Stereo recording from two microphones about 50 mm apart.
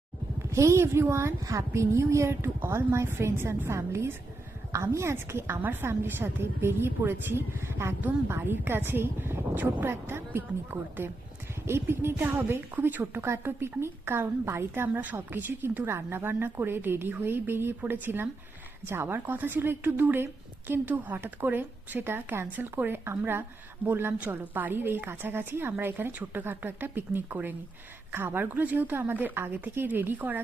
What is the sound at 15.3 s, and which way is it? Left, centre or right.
A woman's voice, right.